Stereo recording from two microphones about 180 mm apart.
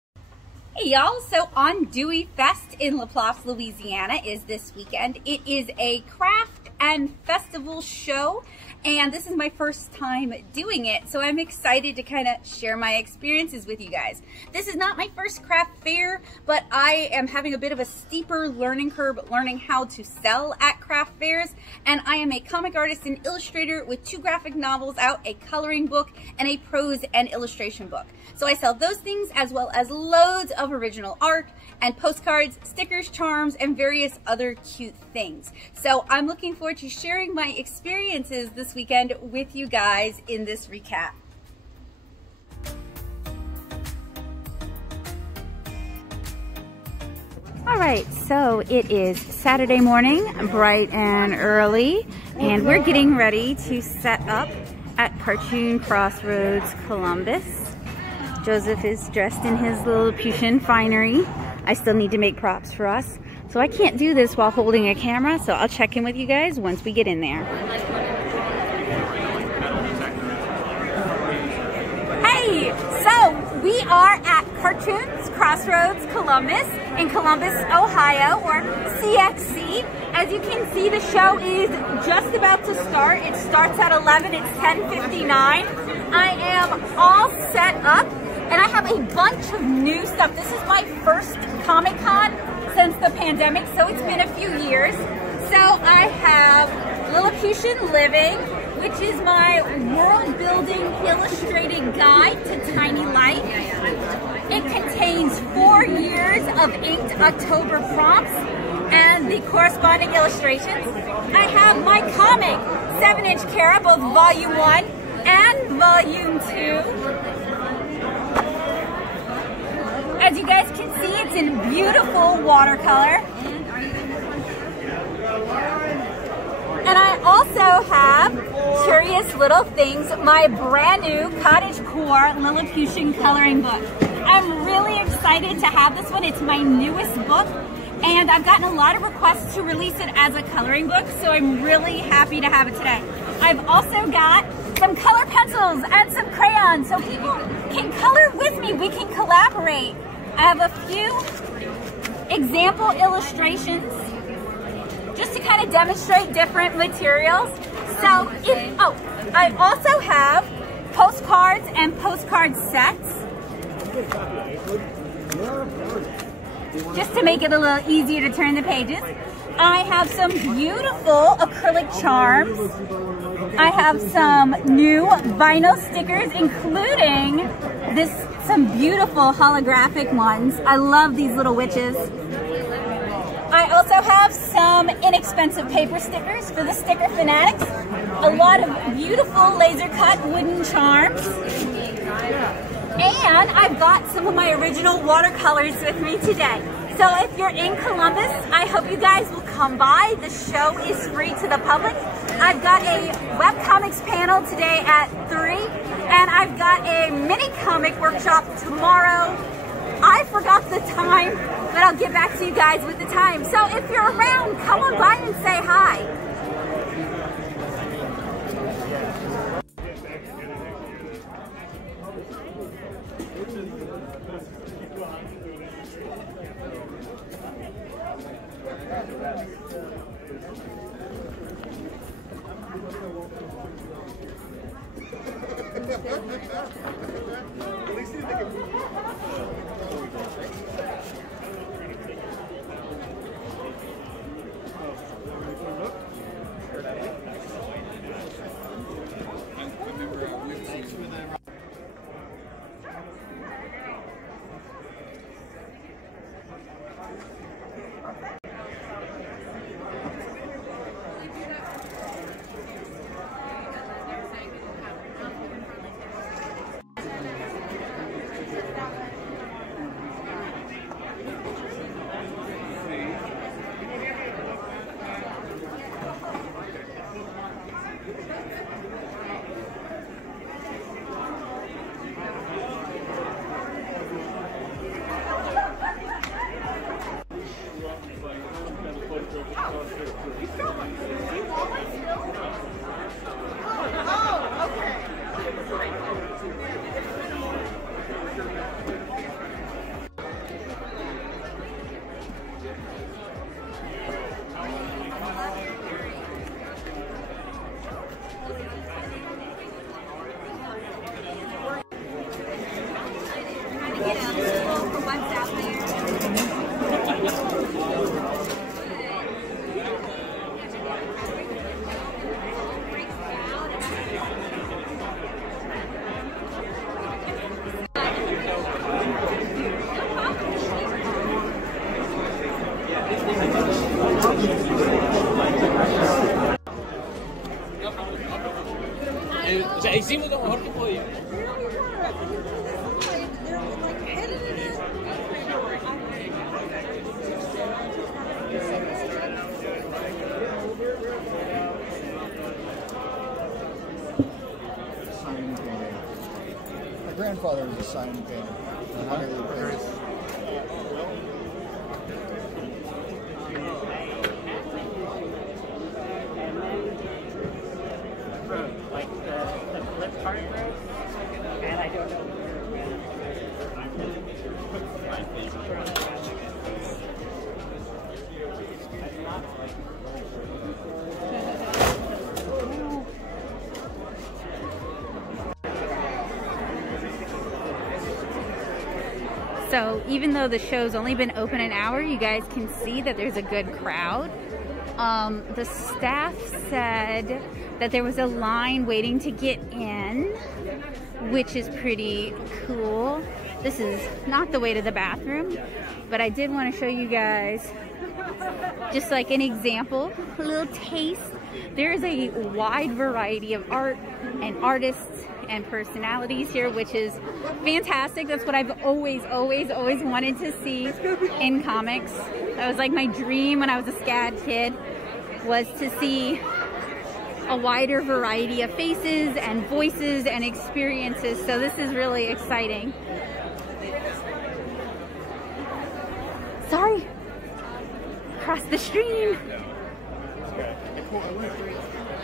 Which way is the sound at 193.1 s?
20° right (ahead or behind).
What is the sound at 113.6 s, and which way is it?
A woman's voice, 40° left (ahead or behind).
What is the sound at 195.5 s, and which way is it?
A woman's voice, 5° right (ahead or behind).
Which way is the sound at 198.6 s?
Centre (ahead or behind).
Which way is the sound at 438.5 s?
5° left (ahead or behind).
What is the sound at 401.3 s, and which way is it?
A woman's voice, centre (ahead or behind).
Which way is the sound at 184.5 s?
35° right (ahead or behind).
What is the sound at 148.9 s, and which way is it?
Speech, 25° left (ahead or behind).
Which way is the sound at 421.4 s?
Centre (ahead or behind).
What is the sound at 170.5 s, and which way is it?
A woman's voice, centre (ahead or behind).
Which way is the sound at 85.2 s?
5° left (ahead or behind).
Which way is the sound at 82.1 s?
30° left (ahead or behind).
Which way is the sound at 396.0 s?
5° right (ahead or behind).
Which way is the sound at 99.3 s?
75° left (ahead or behind).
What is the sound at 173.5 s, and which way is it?
A woman's voice, 5° right (ahead or behind).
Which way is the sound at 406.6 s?
15° right (ahead or behind).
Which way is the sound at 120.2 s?
45° left (ahead or behind).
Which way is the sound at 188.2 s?
30° right (ahead or behind).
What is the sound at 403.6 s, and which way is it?
A woman's voice, centre (ahead or behind).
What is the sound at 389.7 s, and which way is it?
A woman's voice, 10° right (ahead or behind).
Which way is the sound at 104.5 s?
60° left (ahead or behind).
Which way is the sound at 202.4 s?
15° left (ahead or behind).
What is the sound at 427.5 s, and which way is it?
A woman's voice, 10° left (ahead or behind).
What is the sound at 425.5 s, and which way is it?
A woman's voice, 10° right (ahead or behind).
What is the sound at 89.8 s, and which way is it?
A woman's voice, 20° right (ahead or behind).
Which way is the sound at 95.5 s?
45° left (ahead or behind).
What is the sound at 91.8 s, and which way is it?
A woman's voice, 5° left (ahead or behind).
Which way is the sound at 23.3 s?
5° left (ahead or behind).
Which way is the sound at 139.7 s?
40° left (ahead or behind).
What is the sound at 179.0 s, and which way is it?
A woman's voice, 20° right (ahead or behind).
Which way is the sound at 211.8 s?
5° left (ahead or behind).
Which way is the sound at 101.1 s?
75° left (ahead or behind).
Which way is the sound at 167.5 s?
5° left (ahead or behind).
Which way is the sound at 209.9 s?
10° left (ahead or behind).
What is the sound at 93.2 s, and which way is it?
A woman's voice, 40° left (ahead or behind).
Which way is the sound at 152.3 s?
30° left (ahead or behind).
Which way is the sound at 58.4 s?
Centre (ahead or behind).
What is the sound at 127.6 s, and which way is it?
A woman's voice, 20° left (ahead or behind).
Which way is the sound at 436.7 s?
20° left (ahead or behind).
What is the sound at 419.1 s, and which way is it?
A woman's voice, 15° left (ahead or behind).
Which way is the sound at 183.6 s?
20° right (ahead or behind).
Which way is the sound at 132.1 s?
40° left (ahead or behind).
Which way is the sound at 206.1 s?
10° left (ahead or behind).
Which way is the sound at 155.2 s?
30° left (ahead or behind).